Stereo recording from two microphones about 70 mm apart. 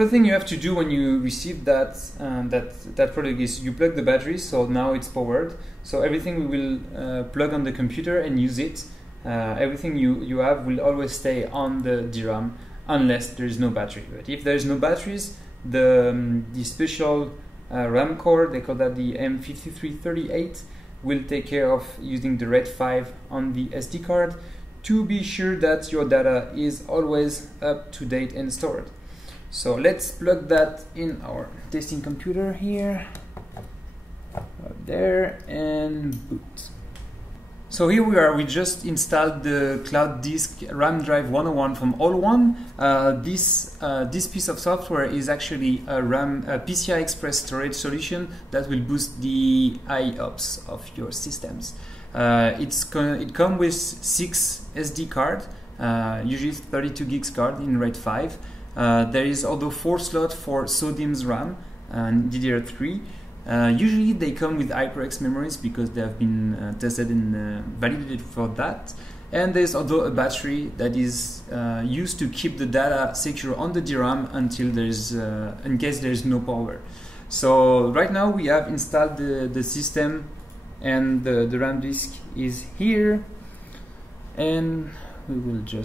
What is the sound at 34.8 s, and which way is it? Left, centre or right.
Speech, left.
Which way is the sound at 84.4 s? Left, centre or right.
Centre.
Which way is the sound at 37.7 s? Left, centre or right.
Centre.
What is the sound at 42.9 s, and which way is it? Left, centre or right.
Speech, centre.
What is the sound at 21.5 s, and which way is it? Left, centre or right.
Speech, centre.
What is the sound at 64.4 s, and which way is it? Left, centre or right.
Speech, centre.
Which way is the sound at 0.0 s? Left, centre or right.
Centre.